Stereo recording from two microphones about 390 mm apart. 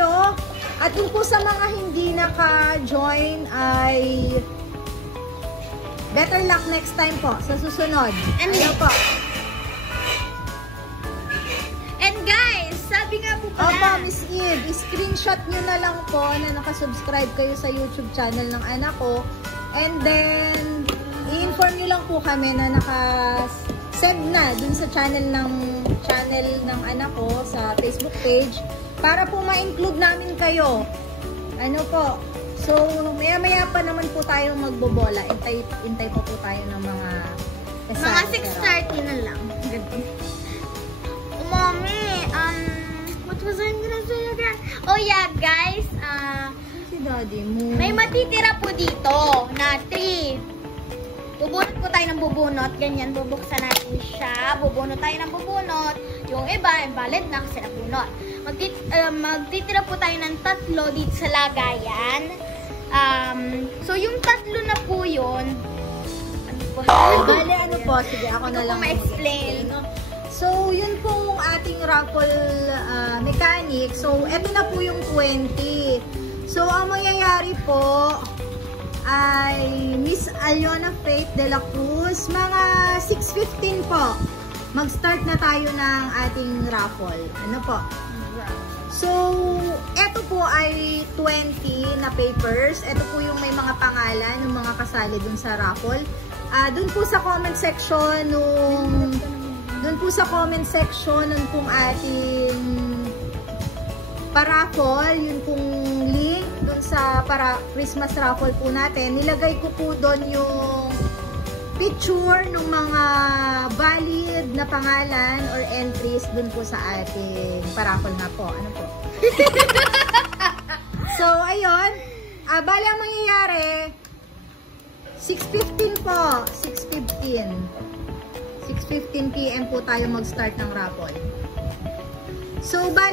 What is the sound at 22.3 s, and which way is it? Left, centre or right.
Speech, centre.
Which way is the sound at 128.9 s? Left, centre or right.
Centre.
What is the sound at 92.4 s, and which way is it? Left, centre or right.
Speech, centre.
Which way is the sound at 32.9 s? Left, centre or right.
Centre.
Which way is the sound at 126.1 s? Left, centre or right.
Centre.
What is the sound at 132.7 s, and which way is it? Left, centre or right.
Speech, centre.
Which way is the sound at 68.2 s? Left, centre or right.
Centre.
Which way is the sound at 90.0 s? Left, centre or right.
Centre.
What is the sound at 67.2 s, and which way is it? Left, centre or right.
Music, centre.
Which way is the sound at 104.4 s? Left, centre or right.
Centre.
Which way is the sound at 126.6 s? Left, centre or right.
Centre.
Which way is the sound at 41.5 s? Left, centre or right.
Centre.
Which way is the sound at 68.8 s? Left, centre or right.
Centre.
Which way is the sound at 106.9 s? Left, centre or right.
Centre.